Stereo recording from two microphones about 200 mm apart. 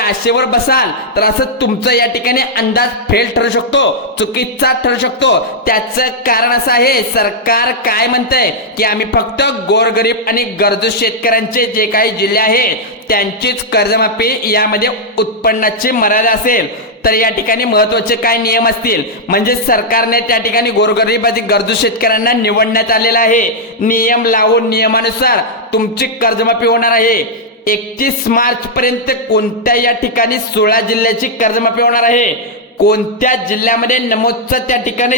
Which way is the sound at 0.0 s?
55° left (ahead or behind).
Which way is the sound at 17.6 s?
50° left (ahead or behind).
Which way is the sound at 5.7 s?
45° left (ahead or behind).